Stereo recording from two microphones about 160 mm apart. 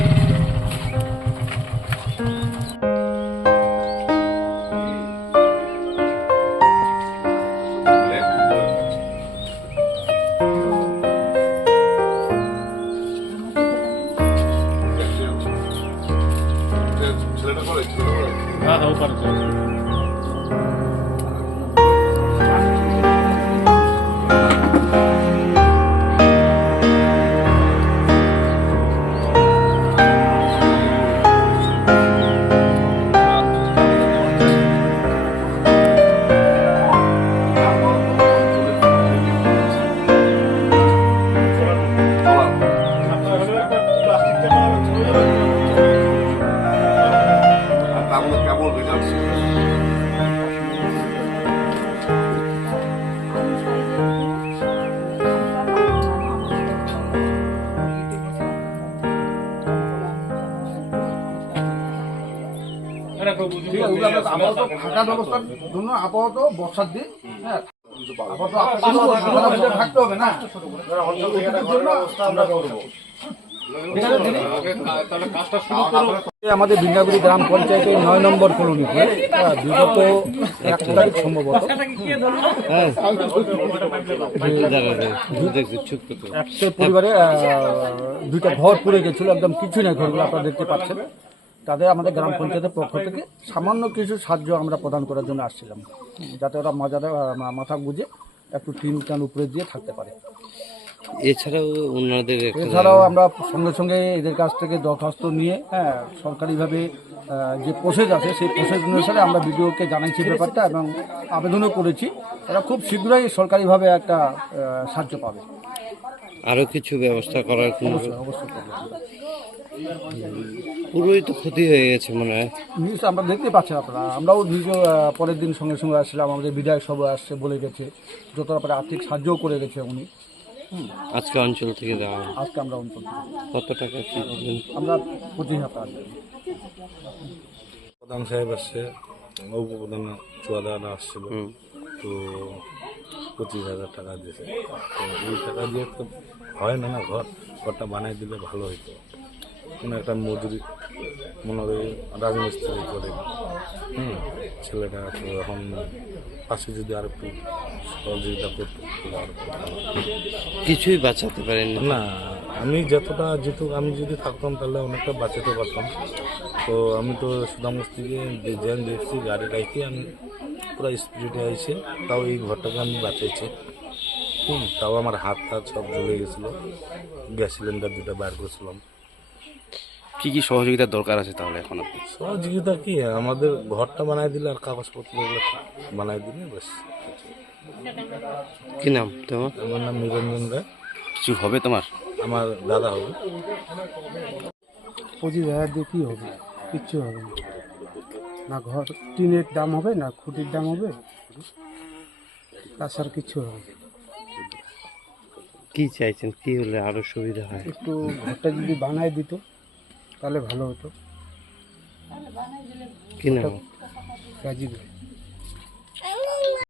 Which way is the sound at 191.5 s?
10° left (ahead or behind).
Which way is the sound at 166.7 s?
30° right (ahead or behind).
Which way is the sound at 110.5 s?
35° right (ahead or behind).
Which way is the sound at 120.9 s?
70° right (ahead or behind).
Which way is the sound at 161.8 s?
30° right (ahead or behind).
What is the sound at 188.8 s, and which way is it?
Speech, 35° right (ahead or behind).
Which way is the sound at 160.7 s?
45° right (ahead or behind).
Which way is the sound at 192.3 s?
30° right (ahead or behind).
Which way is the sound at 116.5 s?
60° right (ahead or behind).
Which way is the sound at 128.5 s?
30° right (ahead or behind).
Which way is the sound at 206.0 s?
50° left (ahead or behind).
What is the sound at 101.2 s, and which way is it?
Speech, 60° right (ahead or behind).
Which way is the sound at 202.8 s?
20° right (ahead or behind).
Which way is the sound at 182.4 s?
30° right (ahead or behind).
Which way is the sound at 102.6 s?
30° right (ahead or behind).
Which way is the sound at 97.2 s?
10° right (ahead or behind).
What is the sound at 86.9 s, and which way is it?
A man's voice, 25° right (ahead or behind).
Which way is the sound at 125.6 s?
35° right (ahead or behind).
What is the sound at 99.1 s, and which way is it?
A man's voice, 20° right (ahead or behind).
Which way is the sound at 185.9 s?
25° right (ahead or behind).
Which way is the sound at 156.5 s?
25° right (ahead or behind).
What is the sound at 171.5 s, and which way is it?
Speech, 30° right (ahead or behind).